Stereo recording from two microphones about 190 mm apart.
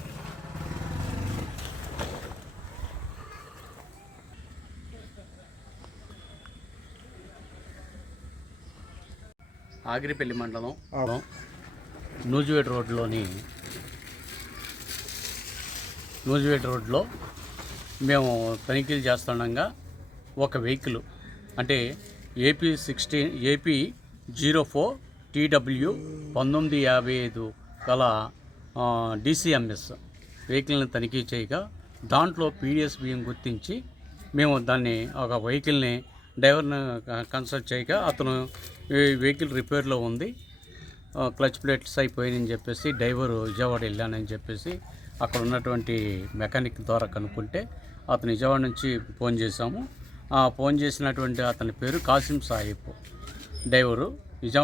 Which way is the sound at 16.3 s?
Centre (ahead or behind).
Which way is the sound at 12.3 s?
5° right (ahead or behind).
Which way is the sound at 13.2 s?
65° left (ahead or behind).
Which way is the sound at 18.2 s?
5° left (ahead or behind).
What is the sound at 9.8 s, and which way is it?
Speech, centre (ahead or behind).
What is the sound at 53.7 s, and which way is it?
Speech, 5° right (ahead or behind).